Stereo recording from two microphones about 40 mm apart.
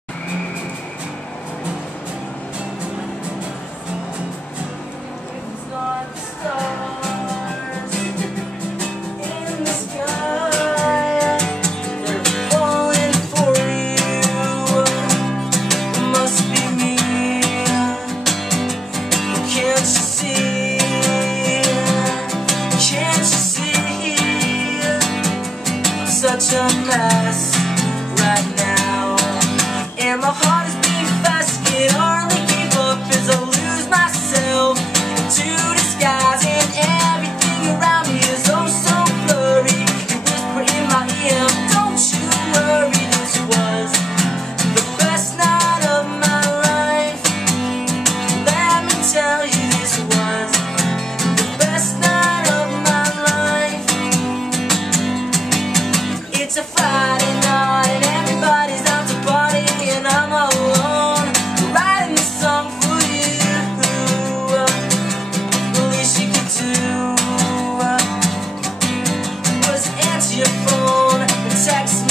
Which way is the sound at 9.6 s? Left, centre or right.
Left.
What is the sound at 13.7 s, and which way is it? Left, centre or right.
Music, centre.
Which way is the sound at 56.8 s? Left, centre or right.
Centre.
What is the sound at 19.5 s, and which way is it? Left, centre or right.
Music, centre.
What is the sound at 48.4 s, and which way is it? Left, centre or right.
Music, centre.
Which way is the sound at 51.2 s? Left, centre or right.
Centre.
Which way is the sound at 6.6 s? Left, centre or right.
Centre.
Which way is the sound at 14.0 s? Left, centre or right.
Centre.